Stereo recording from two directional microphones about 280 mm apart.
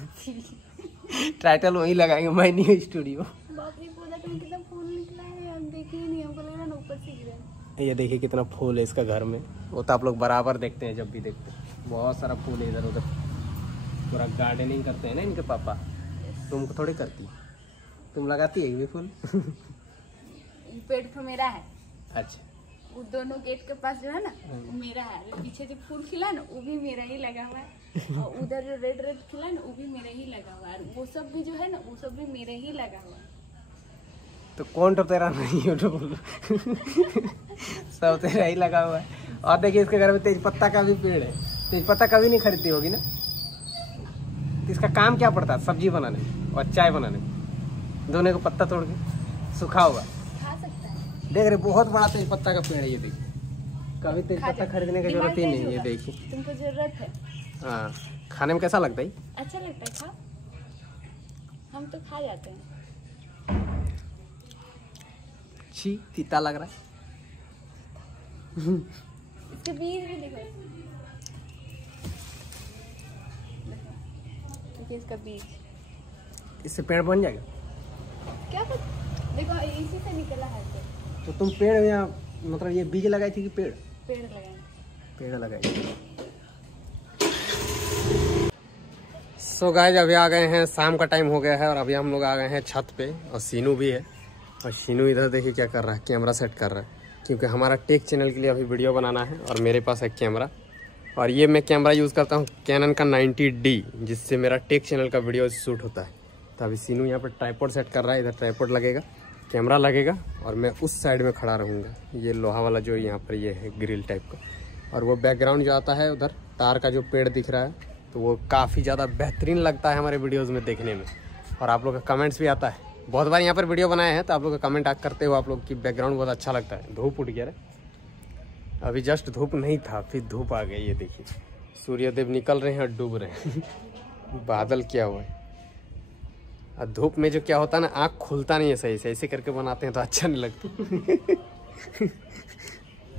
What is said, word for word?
Title वही लगाएंगे, my new studio. कितना फूल निकला है, हम देखे ही नहीं, हमको लग रहा है ऊपर से गिरा। ये देखिए कितना फूल है इसका घर में, वो तो आप लोग बराबर देखते हैं, जब भी देखते हैं बहुत सारा फूल है इधर उधर। पूरा गार्डनिंग करते हैं ना इनके पापा, तुमको थोड़ी करती, तुम लगाती है ये फूल? पेड़ तो मेरा है। अच्छा, वो दोनों गेट के पास जो है ना वो मेरा है, पीछे जो फूल खिला ना वो भी मेरा ही लगा हुआ है, और उधर जो रेड रेड खिला ना वो भी मेरा ही लगा हुआ है, वो सब भी जो है ना वो सब भी मेरा ही लगा हुआ है। तो कौन तो तेरा नहीं है, सब तेरा ही लगा हुआ है। और देखिए इसके घर में तेज पत्ता का भी पेड़ है, तेज पत्ता कभी नहीं खरीदती होगी ना? तो इसका काम क्या पड़ता है? सब्जी बनाने और चाय बनाने, दोनों को पत्ता तोड़ के सूखा होगा खा सकता है। देख रहे बहुत बड़ा तेज पत्ता का पेड़ है ये, देखिए कभी तेज पत्ता खरीदने की जरूरत ही नहीं है। ये देखिए तुमको जरूरत है। हाँ, खाने में कैसा लगता है? अच्छा लगता है, खा, हम तो खा जाते हैं। छी, तीता लग रहा है। इसके बीज भी देखो, देखिए इसका बीज, इससे पेड़ बन जाएगा क्या? देखो इसी से निकला है। तो तुम पेड़ यहाँ मतलब ये बीज लगाई थी कि पेड़? पेड़ लगाए, पेड़ लगाए। सो गाइस अभी आ गए हैं, शाम का टाइम हो गया है और अभी हम लोग आ गए हैं छत पे, और सीनू भी है। और सीनू इधर देखिए क्या कर रहा है, कैमरा सेट कर रहा है, क्योंकि हमारा टेक चैनल के लिए अभी वीडियो बनाना है और मेरे पास है कैमरा। और ये मैं कैमरा यूज़ करता हूँ कैनन का नाइन्टी डी, जिससे मेरा टेक चैनल का वीडियो शूट होता है। तो अभी सीनू यहाँ पर ट्राइपॉड सेट कर रहा है, इधर ट्राइपॉड लगेगा, कैमरा लगेगा, और मैं उस साइड में खड़ा रहूँगा। ये लोहा वाला जो यहाँ पर ये है ग्रिल टाइप का, और वो बैकग्राउंड जो आता है उधर तार का जो पेड़ दिख रहा है, तो वो काफ़ी ज़्यादा बेहतरीन लगता है हमारे वीडियोज़ में देखने में। और आप लोग का कमेंट्स भी आता है, बहुत बार यहाँ पर वीडियो बनाए हैं तो आप लोग का कमेंट करते हो आप लोग की बैकग्राउंड बहुत अच्छा लगता है। धूप उठ गया रे, अभी जस्ट धूप नहीं था फिर धूप आ गई। ये देखिए सूर्यदेव निकल रहे हैं और डूब रहे हैं। बादल क्या हुआ है, और धूप में जो क्या होता है ना, आँख खुलता नहीं है सही से, ऐसे करके बनाते हैं तो अच्छा नहीं लगता।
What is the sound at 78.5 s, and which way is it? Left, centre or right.
Speech, right.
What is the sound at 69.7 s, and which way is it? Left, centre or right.
A child's voice, centre.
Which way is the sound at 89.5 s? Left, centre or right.
Centre.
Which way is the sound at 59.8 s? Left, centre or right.
Centre.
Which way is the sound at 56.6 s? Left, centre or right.
Right.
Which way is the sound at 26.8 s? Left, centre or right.
Right.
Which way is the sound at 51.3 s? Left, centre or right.
Centre.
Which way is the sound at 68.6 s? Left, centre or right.
Centre.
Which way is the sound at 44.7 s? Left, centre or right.
Centre.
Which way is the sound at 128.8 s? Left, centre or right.
Centre.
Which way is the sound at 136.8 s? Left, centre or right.
Centre.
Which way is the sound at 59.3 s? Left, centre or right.
Right.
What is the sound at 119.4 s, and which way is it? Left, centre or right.
A man's voice, centre.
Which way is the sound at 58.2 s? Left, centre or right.
Centre.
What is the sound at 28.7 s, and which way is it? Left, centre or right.
A woman's voice, centre.